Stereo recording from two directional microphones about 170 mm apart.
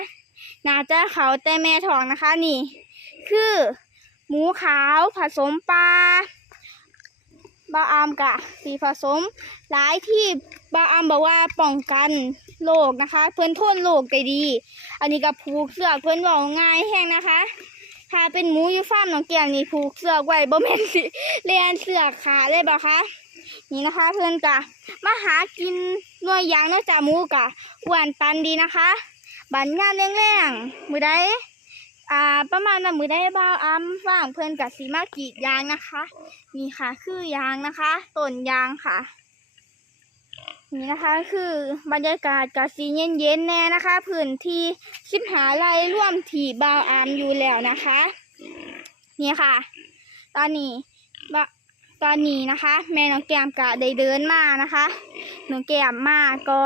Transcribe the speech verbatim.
น่าจะเขาแต่แม่ท้องนะคะนี่คือหมูขาวผสมปลาบาอามกะสีผสมหลายที่บาอามบอกว่าป้องกันโรคนะคะเพื่อนทนโรคได้ดีอันนี้กับผูกเสือกเพื่อนบอกง่ายแห้งนะคะถ้าเป็นหมูยูฟาร์มน้องแก้วนี่ผูกเสือกไว้บ่แม่นสิเลียนเสือกขาเลยบ่คะนี่นะคะเพื่อนกะมาหากินหน่วยยางนอกจากหมูกะอ้วนตันดีนะคะบันงานแรงๆมือได้อ่าประมาณนั้นมือได้บ่าวอ้ำว่างเพื่อนกับสีมากรีดยางนะคะนี่ค่ะคือยางนะคะต้นยางค่ะนี่นะคะคือบรรยากาศกับสีเย็นๆแน่นะคะพื้นที่สิบหาไร่ร่วมที่บ่าวอ้ำอยู่แล้วนะคะนี่ค่ะตอนนี้ตอนนี้นะคะแม่น้องแก้มกะได้เดินมานะคะน้องแก้มมาก็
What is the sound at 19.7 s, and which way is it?
Speech, 15° right (ahead or behind).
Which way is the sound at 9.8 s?
45° right (ahead or behind).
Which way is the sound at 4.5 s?
15° right (ahead or behind).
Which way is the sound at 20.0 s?
35° right (ahead or behind).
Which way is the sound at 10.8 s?
35° right (ahead or behind).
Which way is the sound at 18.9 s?
40° right (ahead or behind).